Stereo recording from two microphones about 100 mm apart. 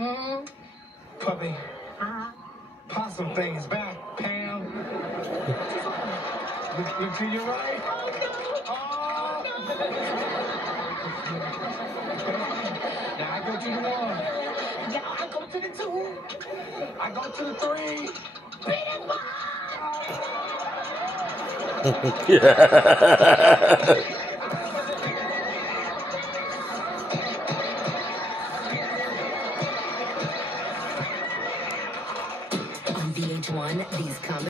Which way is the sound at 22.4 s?
15° right (ahead or behind).